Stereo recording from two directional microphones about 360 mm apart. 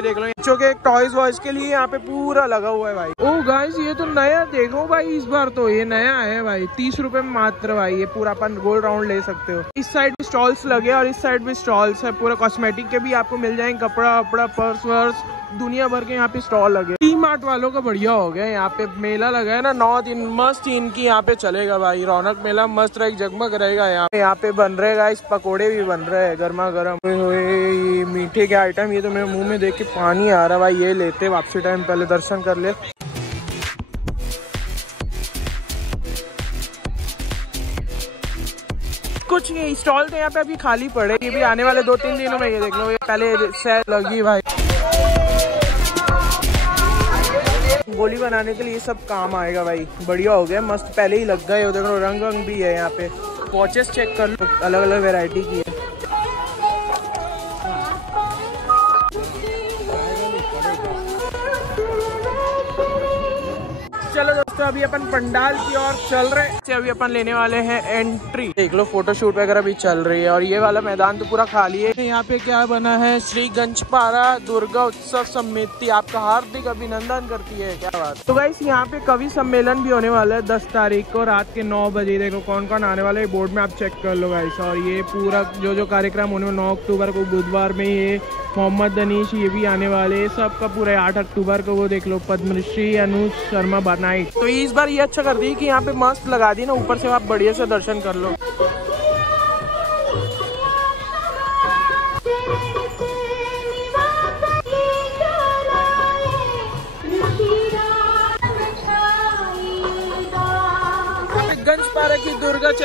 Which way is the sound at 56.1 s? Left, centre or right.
Right.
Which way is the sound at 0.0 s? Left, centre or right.
Centre.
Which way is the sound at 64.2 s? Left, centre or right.
Centre.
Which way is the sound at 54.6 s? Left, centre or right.
Centre.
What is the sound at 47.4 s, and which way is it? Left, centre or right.
Speech, centre.